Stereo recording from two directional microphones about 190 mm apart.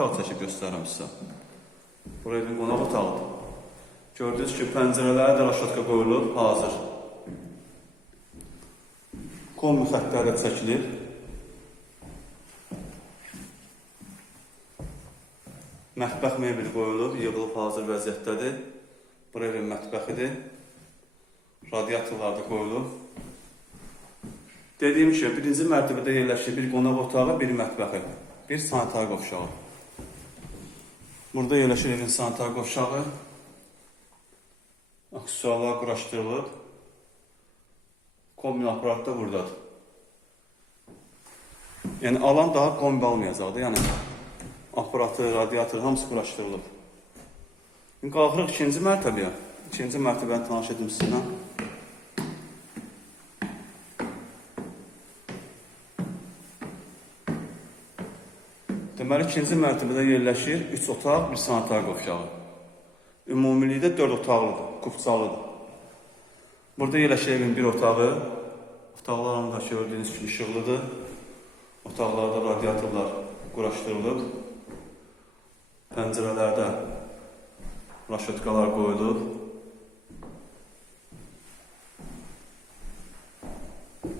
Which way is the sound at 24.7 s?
5° left (ahead or behind).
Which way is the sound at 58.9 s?
5° left (ahead or behind).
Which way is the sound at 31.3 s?
20° left (ahead or behind).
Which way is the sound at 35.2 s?
Centre (ahead or behind).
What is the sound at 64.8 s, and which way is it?
A man's voice, 15° left (ahead or behind).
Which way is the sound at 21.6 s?
Centre (ahead or behind).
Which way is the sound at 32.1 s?
Centre (ahead or behind).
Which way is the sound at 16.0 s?
Centre (ahead or behind).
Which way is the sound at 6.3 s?
Centre (ahead or behind).